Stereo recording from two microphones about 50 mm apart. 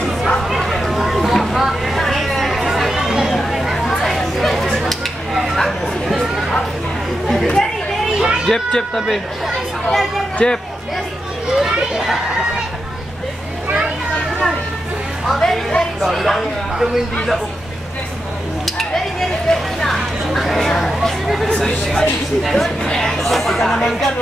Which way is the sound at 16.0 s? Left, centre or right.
Centre.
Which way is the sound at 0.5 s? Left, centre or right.
Centre.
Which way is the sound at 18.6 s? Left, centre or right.
Centre.